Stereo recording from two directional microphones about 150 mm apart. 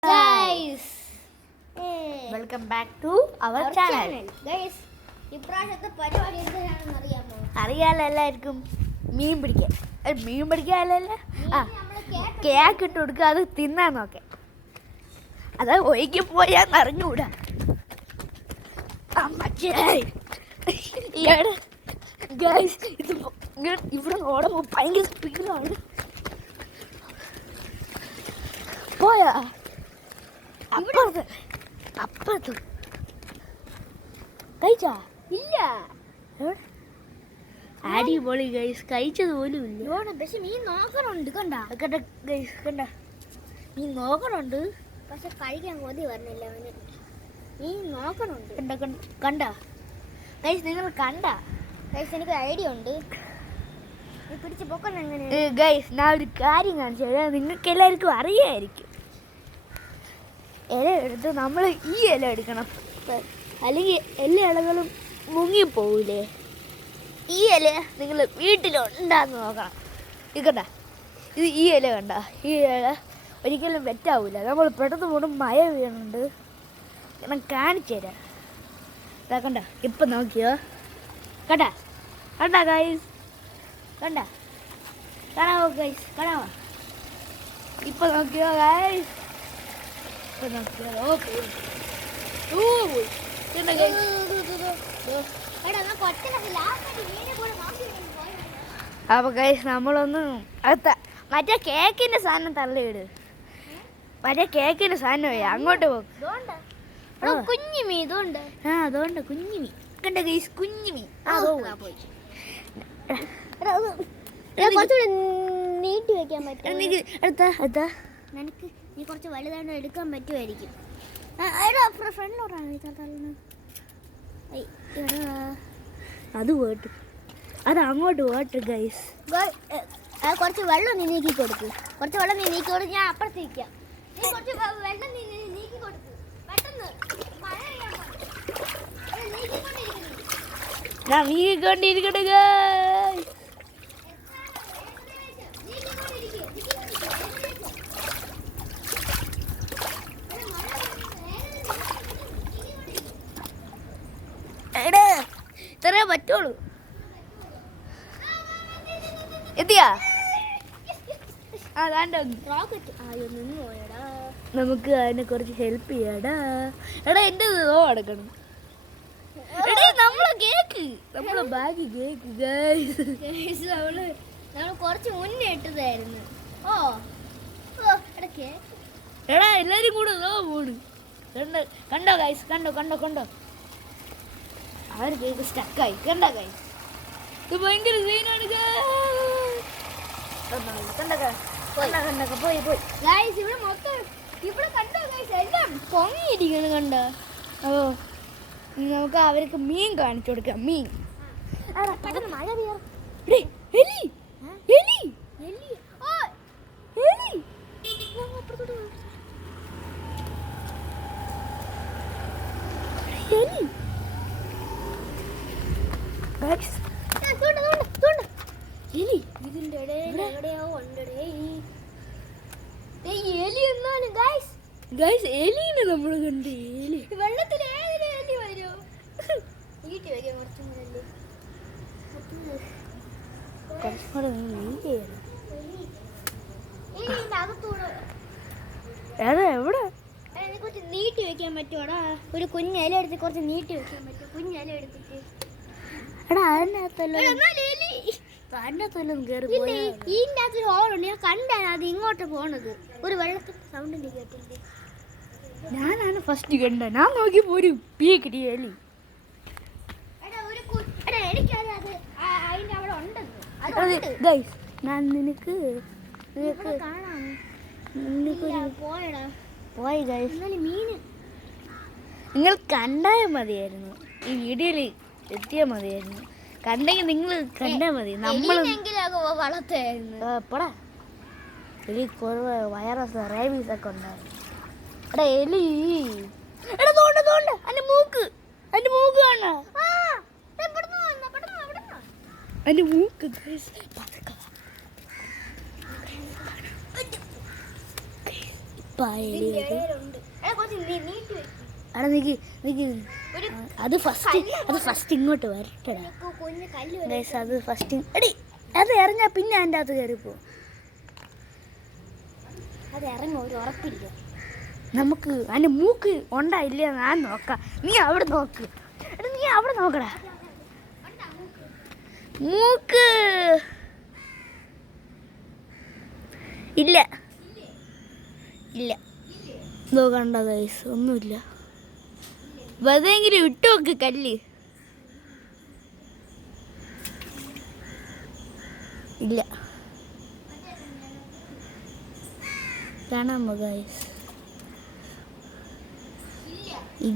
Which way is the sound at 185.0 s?
15° right (ahead or behind).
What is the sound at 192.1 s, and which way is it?
Speech, 5° right (ahead or behind).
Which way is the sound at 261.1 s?
10° right (ahead or behind).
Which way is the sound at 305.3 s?
35° right (ahead or behind).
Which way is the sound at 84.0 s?
20° right (ahead or behind).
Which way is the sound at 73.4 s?
20° right (ahead or behind).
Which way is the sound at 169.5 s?
25° right (ahead or behind).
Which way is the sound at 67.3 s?
5° left (ahead or behind).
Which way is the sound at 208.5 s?
Centre (ahead or behind).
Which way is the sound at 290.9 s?
40° right (ahead or behind).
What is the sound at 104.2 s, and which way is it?
A woman's voice, 15° left (ahead or behind).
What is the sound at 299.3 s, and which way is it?
Speech, 60° right (ahead or behind).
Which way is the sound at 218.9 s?
30° right (ahead or behind).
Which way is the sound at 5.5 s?
50° left (ahead or behind).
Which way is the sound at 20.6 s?
65° left (ahead or behind).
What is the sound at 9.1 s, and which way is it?
Speech, 20° right (ahead or behind).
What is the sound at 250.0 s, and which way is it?
Speech, 40° right (ahead or behind).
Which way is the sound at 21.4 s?
30° right (ahead or behind).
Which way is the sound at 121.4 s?
20° right (ahead or behind).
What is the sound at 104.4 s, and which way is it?
Speech, 5° left (ahead or behind).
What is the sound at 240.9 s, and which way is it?
Speech, 35° right (ahead or behind).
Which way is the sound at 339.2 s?
30° right (ahead or behind).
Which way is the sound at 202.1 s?
10° right (ahead or behind).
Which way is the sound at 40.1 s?
70° right (ahead or behind).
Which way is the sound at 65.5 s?
Centre (ahead or behind).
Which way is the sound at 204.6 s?
30° right (ahead or behind).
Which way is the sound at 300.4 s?
50° right (ahead or behind).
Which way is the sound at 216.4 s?
10° left (ahead or behind).